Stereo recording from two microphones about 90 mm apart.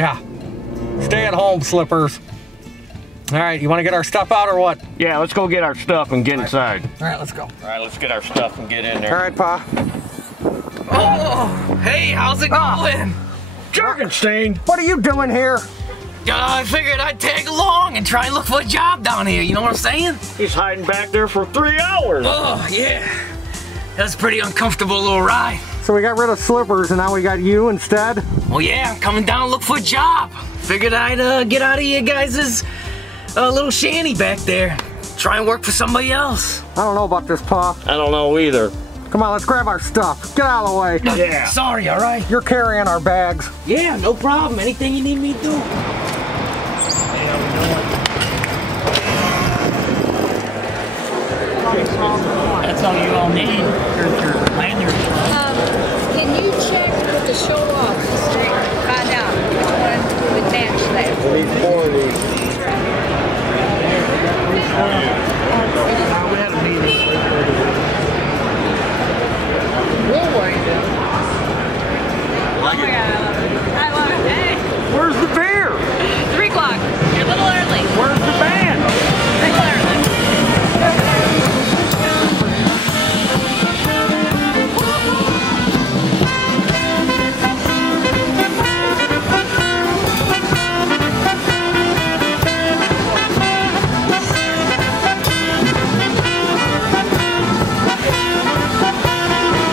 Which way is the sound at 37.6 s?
Centre (ahead or behind).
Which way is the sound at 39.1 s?
20° left (ahead or behind).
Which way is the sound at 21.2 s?
35° right (ahead or behind).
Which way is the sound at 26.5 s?
Centre (ahead or behind).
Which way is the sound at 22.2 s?
40° left (ahead or behind).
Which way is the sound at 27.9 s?
Centre (ahead or behind).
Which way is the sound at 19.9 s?
Centre (ahead or behind).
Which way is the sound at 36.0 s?
20° left (ahead or behind).